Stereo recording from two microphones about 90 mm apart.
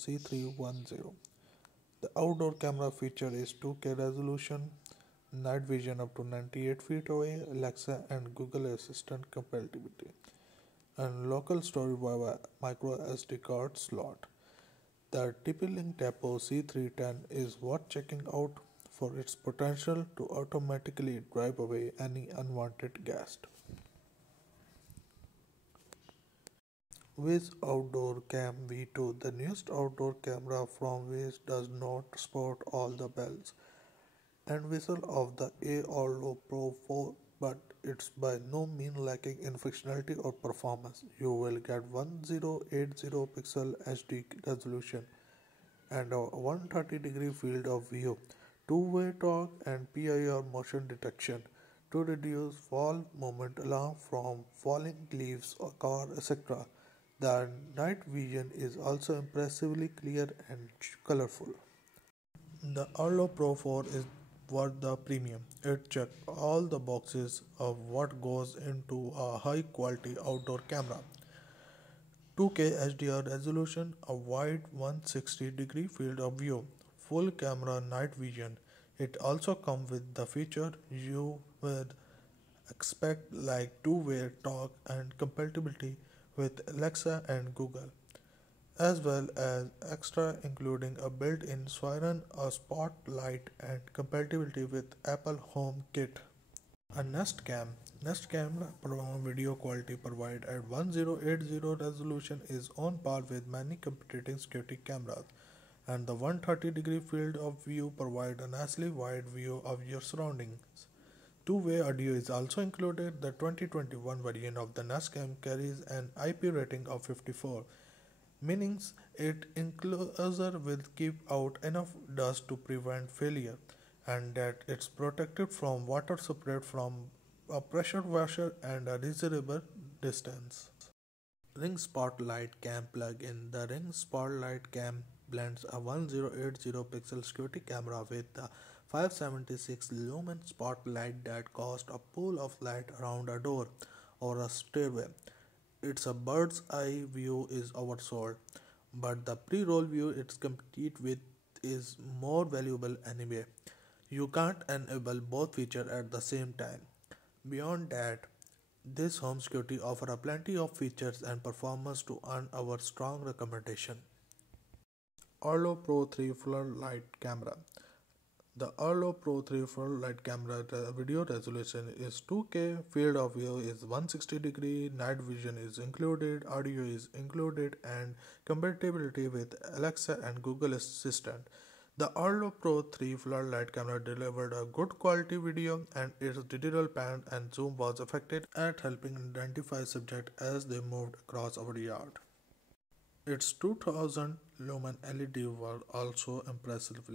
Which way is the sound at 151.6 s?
50° right (ahead or behind).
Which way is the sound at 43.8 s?
30° right (ahead or behind).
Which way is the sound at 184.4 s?
35° right (ahead or behind).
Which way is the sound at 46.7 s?
40° right (ahead or behind).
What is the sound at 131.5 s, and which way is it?
Speech, 40° right (ahead or behind).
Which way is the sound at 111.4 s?
5° right (ahead or behind).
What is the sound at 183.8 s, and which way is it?
Speech, 15° right (ahead or behind).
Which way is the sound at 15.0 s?
90° right.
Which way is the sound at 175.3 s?
40° right (ahead or behind).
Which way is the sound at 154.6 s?
40° right (ahead or behind).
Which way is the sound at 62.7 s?
10° right (ahead or behind).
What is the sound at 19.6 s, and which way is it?
Speech, 80° right.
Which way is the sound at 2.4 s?
90° right.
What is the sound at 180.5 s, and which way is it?
Speech, 50° right (ahead or behind).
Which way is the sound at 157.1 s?
30° right (ahead or behind).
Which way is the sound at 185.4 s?
30° right (ahead or behind).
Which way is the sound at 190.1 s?
40° right (ahead or behind).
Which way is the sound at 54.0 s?
30° right (ahead or behind).